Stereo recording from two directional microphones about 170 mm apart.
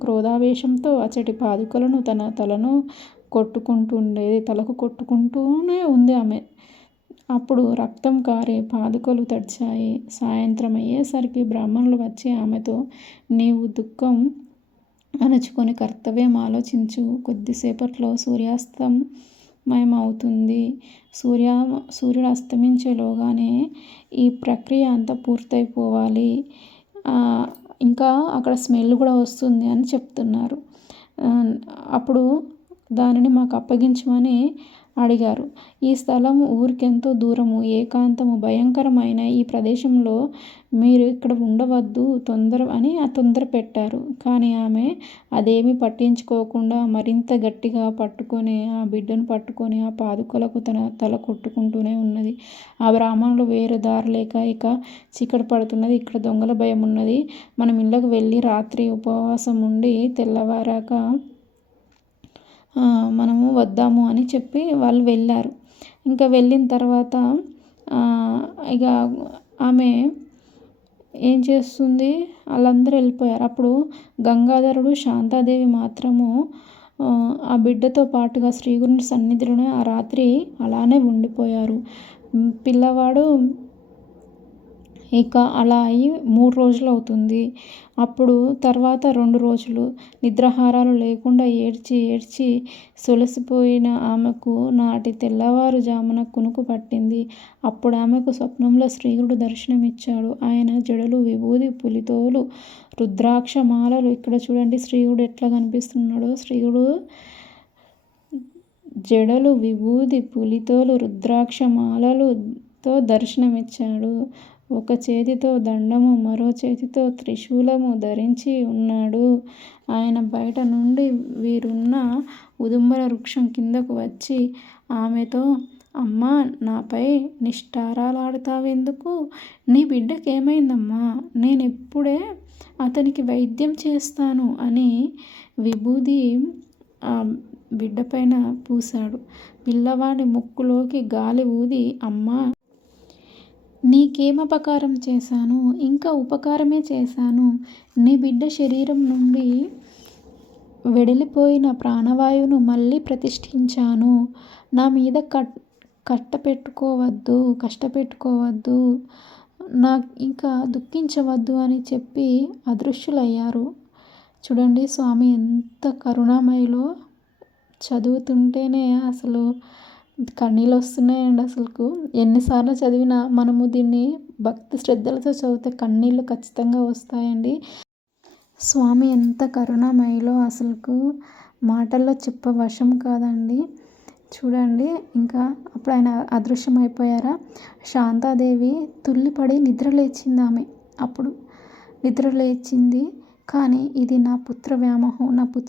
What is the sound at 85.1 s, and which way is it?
Speech, 40° left (ahead or behind).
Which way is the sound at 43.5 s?
40° left (ahead or behind).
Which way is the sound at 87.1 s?
45° left (ahead or behind).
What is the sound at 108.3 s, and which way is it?
Speech, 45° left (ahead or behind).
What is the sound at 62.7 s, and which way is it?
Speech, 40° left (ahead or behind).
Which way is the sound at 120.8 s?
15° left (ahead or behind).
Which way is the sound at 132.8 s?
15° left (ahead or behind).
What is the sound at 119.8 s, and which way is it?
Speech, 30° left (ahead or behind).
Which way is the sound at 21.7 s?
40° left (ahead or behind).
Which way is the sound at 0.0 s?
30° left (ahead or behind).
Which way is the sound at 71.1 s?
40° left (ahead or behind).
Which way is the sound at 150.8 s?
35° left (ahead or behind).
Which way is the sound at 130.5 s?
15° left (ahead or behind).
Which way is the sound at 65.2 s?
40° left (ahead or behind).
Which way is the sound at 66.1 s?
40° left (ahead or behind).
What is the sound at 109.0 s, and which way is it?
Speech, 45° left (ahead or behind).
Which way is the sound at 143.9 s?
30° left (ahead or behind).